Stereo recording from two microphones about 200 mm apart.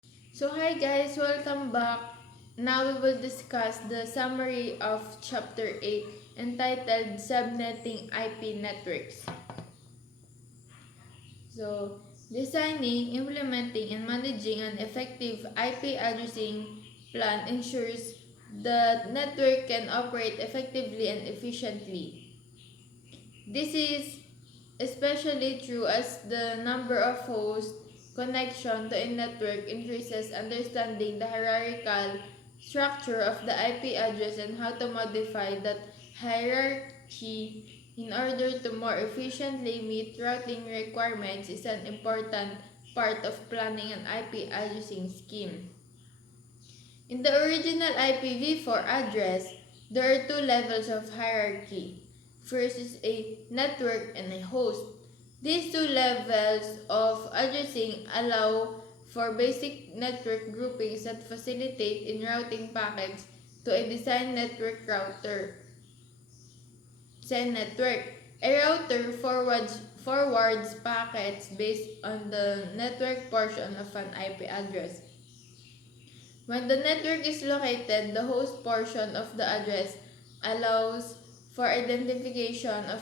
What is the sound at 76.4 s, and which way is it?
Speech, 25° left (ahead or behind).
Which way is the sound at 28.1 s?
25° left (ahead or behind).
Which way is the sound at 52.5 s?
25° left (ahead or behind).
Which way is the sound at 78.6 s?
25° left (ahead or behind).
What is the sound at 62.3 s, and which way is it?
Speech, 30° left (ahead or behind).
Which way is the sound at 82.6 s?
25° left (ahead or behind).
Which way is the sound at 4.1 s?
20° left (ahead or behind).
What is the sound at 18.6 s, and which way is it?
Speech, 30° left (ahead or behind).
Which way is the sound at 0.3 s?
25° left (ahead or behind).